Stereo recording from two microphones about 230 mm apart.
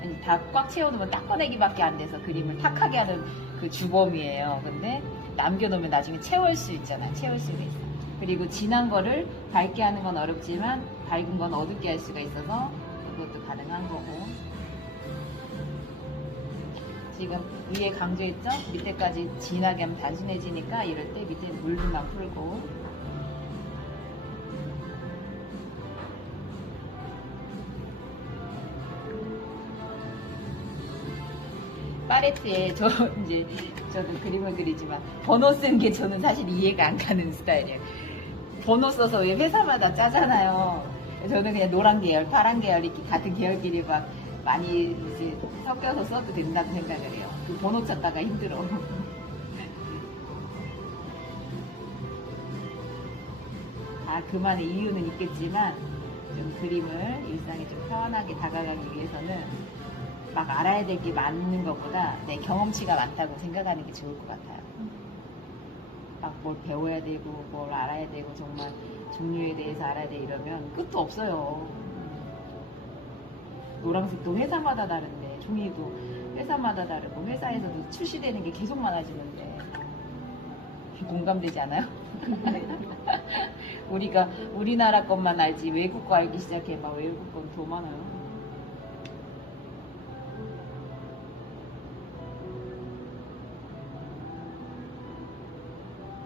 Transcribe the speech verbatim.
다 꽉 채워놓으면 닦아내기밖에 안 돼서 그림을 탁하게 하는 그 주범이에요. 근데 남겨놓으면 나중에 채울 수 있잖아. 채울 수가 있어. 그리고 진한 거를 밝게 하는 건 어렵지만 밝은 건 어둡게 할 수가 있어서 그것도 가능한 거고. 지금 위에 강조했죠? 밑에까지 진하게 하면 단순해지니까 이럴 때 밑에 물만 풀고. 팔레트에 저 이제 저도 그림을 그리지만 번호 쓴 게 저는 사실 이해가 안 가는 스타일이에요. 번호 써서 왜 회사마다 짜잖아요. 저는 그냥 노란 계열, 파란 계열 이렇게 같은 계열끼리 막 많이 이제 섞여서 써도 된다고 생각을 해요. 그 번호 찾다가 힘들어. 다 그만의 이유는 있겠지만 좀 그림을 일상에 좀 편하게 다가가기 위해서는 막 알아야 될 게 많은 것보다 내 경험치가 많다고 생각하는 게 좋을 것 같아요. 막 뭘 배워야 되고 뭘 알아야 되고 정말 종류에 대해서 알아야 돼 이러면 끝도 없어요. 노란색도 회사마다 다른데 종이도 회사마다 다르고 회사에서도 출시되는 게 계속 많아지는데 공감되지 않아요? 우리가 우리나라 것만 알지 외국 거 알기 시작해 막 외국 건 더 많아요.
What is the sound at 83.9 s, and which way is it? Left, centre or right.
A woman's voice, left.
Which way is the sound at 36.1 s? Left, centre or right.
Left.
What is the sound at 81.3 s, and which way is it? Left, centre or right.
A woman's voice, left.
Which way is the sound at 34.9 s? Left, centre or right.
Left.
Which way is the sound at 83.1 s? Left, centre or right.
Left.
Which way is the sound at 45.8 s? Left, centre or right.
Left.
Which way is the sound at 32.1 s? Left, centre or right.
Left.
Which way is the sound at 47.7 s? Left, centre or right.
Left.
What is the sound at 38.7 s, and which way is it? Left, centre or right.
A woman's voice, left.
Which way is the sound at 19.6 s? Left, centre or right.
Left.